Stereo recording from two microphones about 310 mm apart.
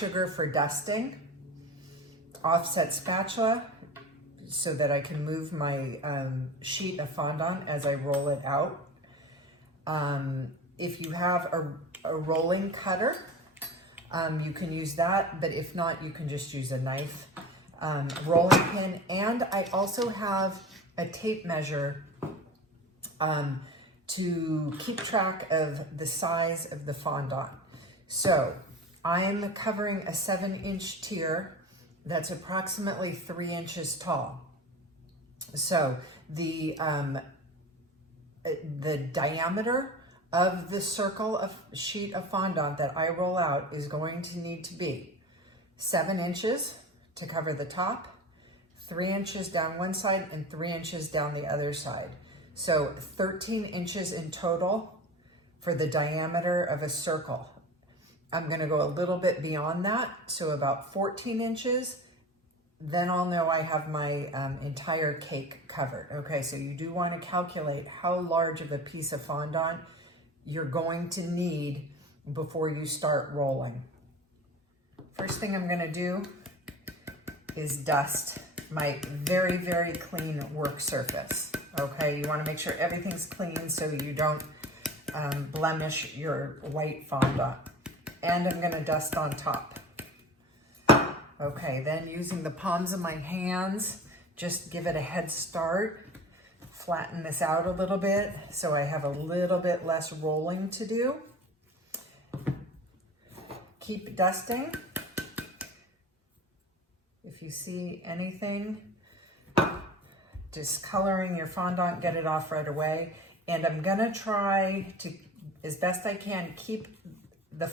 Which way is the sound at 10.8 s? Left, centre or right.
Centre.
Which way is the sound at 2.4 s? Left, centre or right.
Centre.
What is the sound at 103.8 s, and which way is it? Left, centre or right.
Music, centre.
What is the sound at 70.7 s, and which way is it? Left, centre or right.
Speech, centre.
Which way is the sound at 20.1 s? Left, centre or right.
Centre.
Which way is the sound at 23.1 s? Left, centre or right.
Centre.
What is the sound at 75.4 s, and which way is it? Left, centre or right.
Speech, centre.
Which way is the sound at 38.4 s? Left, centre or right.
Centre.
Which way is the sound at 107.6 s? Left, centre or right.
Centre.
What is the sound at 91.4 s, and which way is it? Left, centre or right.
Speech, centre.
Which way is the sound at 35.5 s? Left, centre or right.
Centre.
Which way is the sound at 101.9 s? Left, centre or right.
Centre.